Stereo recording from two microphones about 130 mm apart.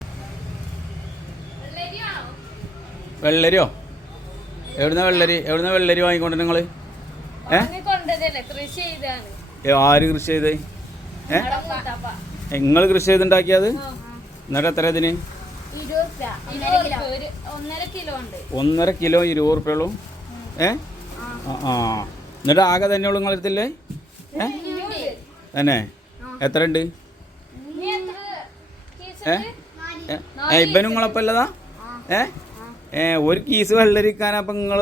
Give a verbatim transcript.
വെള്ളരിയോ? എവിടുന്ന വെള്ളരി? എവിടുന്ന വെള്ളരി വാങ്ങിക്കൊണ്ട് നിങ്ങൾ? ആര് കൃഷി ചെയ്തേ? ഏ നിങ്ങൾ കൃഷി ചെയ്തുണ്ടാക്കിയത്? എന്നിട്ട് എത്ര ഇതിന്? ഒന്നര കിലോ ഇരുപത് റുപ്യ ഉള്ളൂ. ഏ ആ എന്നിട്ട് ആകെ തന്നെ ഉള്ളൂ നിങ്ങൾ എടുത്തില്ലേ? ഏ തന്നെ എത്ര ഉണ്ട്? ഏ ഇവനും നിങ്ങളപ്പം അല്ലതാ? ഏ ഏ ഒരു കീസ് വെള്ളരിക്കാനപ്പം നിങ്ങൾ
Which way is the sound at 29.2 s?
25° left (ahead or behind).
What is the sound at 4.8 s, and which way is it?
A man's voice, 25° left (ahead or behind).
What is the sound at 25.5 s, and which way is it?
A man's voice, 25° left (ahead or behind).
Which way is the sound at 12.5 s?
20° left (ahead or behind).